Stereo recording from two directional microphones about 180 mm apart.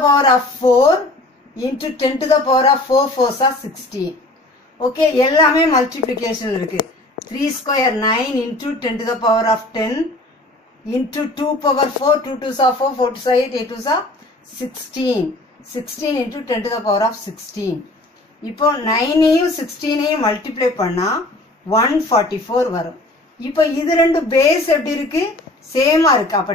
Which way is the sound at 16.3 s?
20° left (ahead or behind).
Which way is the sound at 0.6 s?
25° left (ahead or behind).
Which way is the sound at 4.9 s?
20° left (ahead or behind).